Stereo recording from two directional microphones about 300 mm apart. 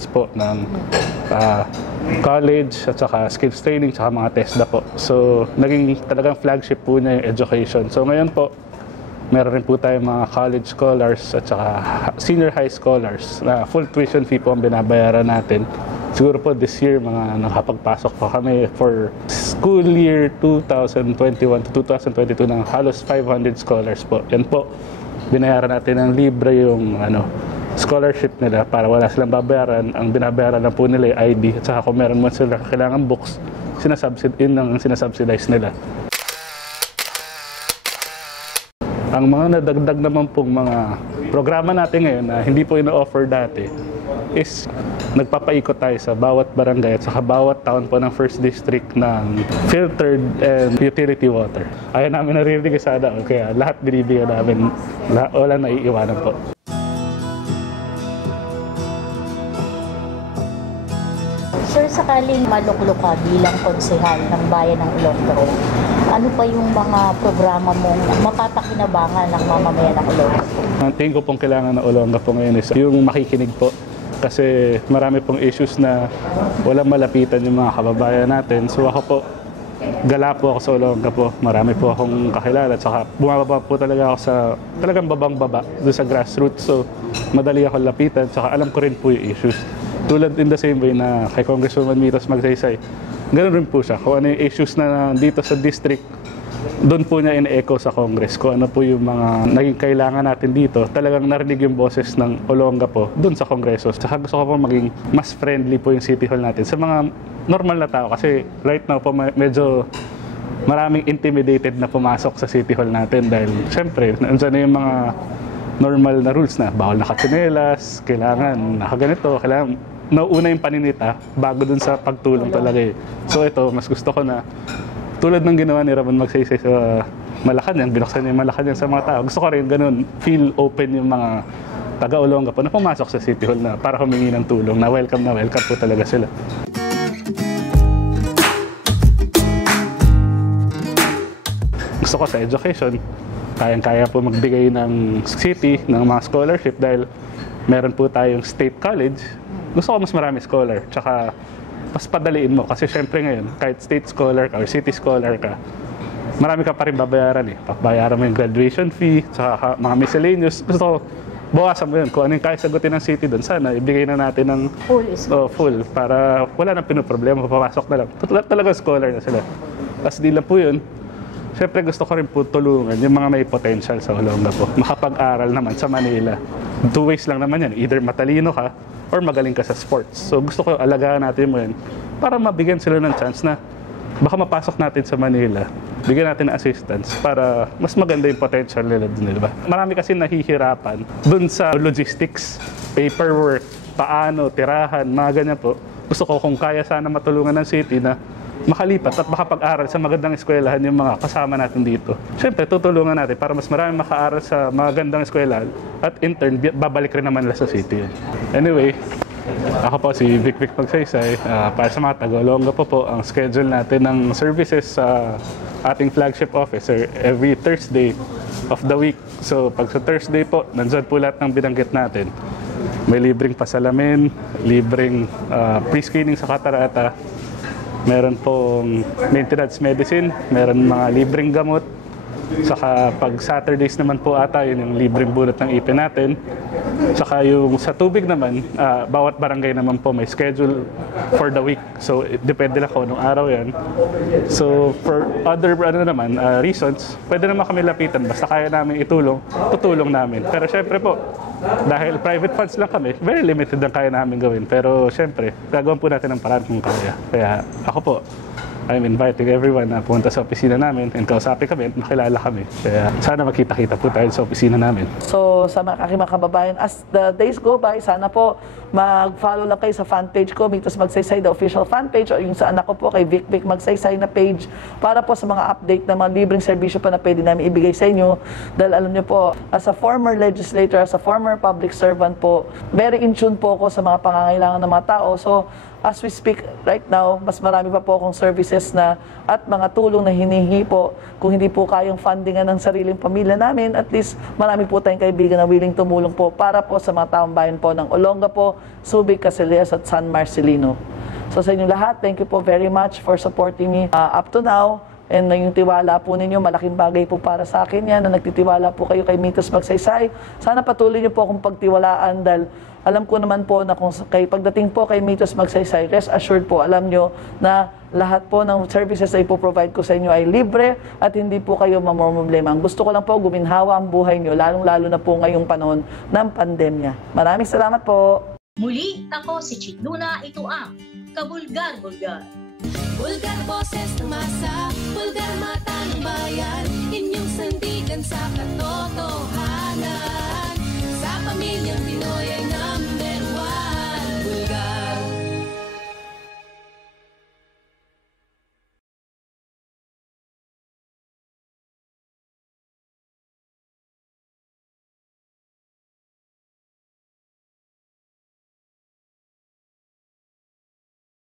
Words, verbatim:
po ng uh, college at saka skills training at saka mga TESDA po. So naging talagang flagship po niya yung education. So ngayon po, meron rin po tayong mga college scholars at saka senior high scholars na full tuition fee po ang binabayaran natin. Siguro po this year, mga nakapagpasok po kami for school year two thousand twenty-one to two thousand twenty-two ng halos five hundred scholars po. Yan po, binayaran natin ng libre yung ano, scholarship nila para wala silang babayaran. Ang binabayaran lang po nila ay I D at saka kung meron mo sila kailangan books, sinasubsid, yun ang sinasubsidize nila. Ang mga nadagdag naman pong mga programa natin ngayon na hindi po ino-offer dati is nagpapaikot tayo sa bawat barangay at saka bawat town po ng first district ng filtered and utility water. Ayaw namin naririnig sana, kaya lahat binibigyan namin, wala naiiwanan po. Sir, sakaling maluklok ka bilang konsehal ng bayan ng Ilocos, ano pa yung mga programa mong mapapakinabangan ng mamamayan ng Ilocos? Ang tingin ko pong kailangan ng Olonga po ngayon is yung makikinig po. Kasi marami pong issues na walang malapitan yung mga kababayan natin. So ako po, gala po ako sa Olonga po. Marami po akong kakilala. At saka bumababa po talaga ako sa talagang babang-baba doon sa grassroots. So madali ako lapitan. At saka alam ko rin po yung issues. Tulad in the same way na kay Congresswoman Mitos Magsaysay, ganoon rin po siya. Kung ano yung issues na dito sa district, doon po niya in-echo sa Congress. Kung ano po yung mga naging kailangan natin dito, talagang narinig yung boses ng Olonga po doon sa Kongreso. Saka gusto ko po maging mas friendly po yung City Hall natin sa mga normal na tao. Kasi right now po medyo maraming intimidated na pumasok sa City Hall natin dahil syempre, nandiyan na yung mga normal na rules na bawal nakatsinelas, kailangan nakaganito, kailangan nauuna yung paninita bago dun sa pagtulong talaga eh. So ito, mas gusto ko na tulad ng ginawa ni Ramon Magsaysay sa Malacanang, binuksan niya yung Malacanang sa mga tao. Gusto ko rin ganun, feel open yung mga taga-Olonga po na pumasok sa City Hall na para humingi ng tulong, na welcome na welcome po talaga sila. Gusto ko sa education, kayang-kaya po magbigay ng city, ng mga scholarship dahil meron po tayong state college. Gusto ko mas marami scholar, tsaka mas padaliin mo kasi syempre ngayon, kahit state scholar ka or city scholar ka, marami ka pa rin babayaran eh. Babayaran mo yung graduation fee, tsaka mga miscellaneous. Gusto ko, bawasan mo yun. Kung ano yung kaya sagutin ng city doon, sana ibigay na natin ng full, oh, full para wala nang pinoproblema, papasok na lang. Talagang scholar na sila. Tapos di lang po yun, syempre gusto ko rin po tulungan yung mga may potential sa Olonga po. Makapag-aral naman sa Manila. Two ways lang naman yan. Either matalino ka or magaling ka sa sports. So gusto ko alagaan natin mo yan para mabigyan sila ng chance na baka mapasok natin sa Manila. Bigyan natin ng assistance para mas maganda yung potential nila dun, di ba? Marami kasi nahihirapan dun sa logistics. paperwork, paano, tirahan, mga ganyan po. Gusto ko kung kaya sana matulungan ng city na makalipat at makapag-aral sa magandang eskwelahan yung mga kasama natin dito. Siyempre, tutulungan natin para mas marami makaaral sa magandang eskwelahan at in turn, babalik rin naman nila sa city. Anyway, ako po si Vic Vic Magsaysay. Uh, para sa mga Tagalonga po po, ang schedule natin ng services sa ating flagship office every Thursday of the week. So, pag sa Thursday po, nandyan po lahat ng binanggit natin. May libreng pasalamin, libreng uh, pre-screening sa katarata, meron pong maintenance medicine, meron mga libreng gamot, saka pag Saturdays naman po ata, yun yung libreng bunot ng ipin natin. Saka yung sa tubig naman, uh, bawat barangay naman po may schedule for the week. So, depende lang kung anong araw yan. So, for other ano naman, uh, reasons, pwede naman kami lapitan. Basta kaya namin itulong, tutulong namin. Pero syempre po, dahil private funds lang kami, very limited ang kaya namin gawin. Pero syempre, gagawin po natin ang paraan kung kaya. Kaya ako po, I'm inviting everyone na pumunta sa opisina namin and kausapin kami at makilala kami. Kaya sana makita-kita po tayo sa opisina namin. So sa aking mga kababayan, as the days go by, sana po mag-follow lang kayo sa fan page ko, Mitos Magsaysay, the official fan page, o yung sa anak ko po kay Vic Vic Magsaysay na page para po sa mga update na mga libreng serbisyo pa na pwede namin ibigay sa inyo. Dahil alam niyo po, as a former legislator, as a former public servant po, very in tune po ako sa mga pangangailangan ng mga tao. So as we speak right now, mas marami pa po akong services na at mga tulong na hinihingi po. Kung hindi po kayang fundingan ng sariling pamilya namin, at least marami po tayong kaibigan na willing tumulong po para po sa mga taong bayan po ng Olongapo, Subic, Casillas at San Marcelino. So sa inyo lahat, thank you po very much for supporting me uh, up to now. And yung tiwala po ninyo, malaking bagay po para sa akin yan, na nagtitiwala po kayo kay Mitos Magsaysay. Sana patuloy niyo po akong pagtiwalaan dahil alam ko naman po na kung kay, pagdating po kay Mitos Magsaysay, rest assured po, alam nyo na lahat po ng services na ipoprovide ko sa inyo ay libre at hindi po kayo mamomroblema. Ang gusto ko lang po, guminhawa ang buhay nyo, lalong-lalo na po ngayong panahon ng pandemya. Maraming salamat po. Muli, ako si Chit Luna, ito ang Kabulgar-Bulgar. Bulgar boses ng masa, bulgar mata ng bayan, inyong sandigan sa katotohanan. Sa pamilyang Pinoy ay number one, Bulgar.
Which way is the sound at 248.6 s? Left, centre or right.
Centre.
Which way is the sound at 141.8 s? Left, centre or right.
Centre.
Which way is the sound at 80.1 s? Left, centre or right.
Centre.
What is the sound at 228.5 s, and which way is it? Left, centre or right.
Speech, left.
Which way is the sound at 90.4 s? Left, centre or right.
Centre.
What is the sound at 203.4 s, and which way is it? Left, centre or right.
Speech, centre.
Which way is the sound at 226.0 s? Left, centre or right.
Centre.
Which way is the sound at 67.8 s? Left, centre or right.
Centre.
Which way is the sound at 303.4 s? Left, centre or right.
Centre.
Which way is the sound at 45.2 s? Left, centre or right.
Centre.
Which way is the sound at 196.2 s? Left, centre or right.
Left.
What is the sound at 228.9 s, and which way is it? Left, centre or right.
A man's voice, centre.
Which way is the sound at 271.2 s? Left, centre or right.
Centre.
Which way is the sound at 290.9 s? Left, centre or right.
Centre.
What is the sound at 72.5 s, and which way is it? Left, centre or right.
A man's voice, centre.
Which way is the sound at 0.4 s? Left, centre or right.
Centre.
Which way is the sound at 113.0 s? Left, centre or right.
Centre.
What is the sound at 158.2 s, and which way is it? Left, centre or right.
Speech, centre.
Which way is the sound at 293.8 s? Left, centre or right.
Centre.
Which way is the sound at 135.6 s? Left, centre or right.
Centre.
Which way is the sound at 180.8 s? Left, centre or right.
Centre.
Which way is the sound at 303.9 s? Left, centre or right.
Centre.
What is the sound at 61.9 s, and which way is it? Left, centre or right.
A man's voice, centre.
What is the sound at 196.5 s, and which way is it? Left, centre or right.
Speech, centre.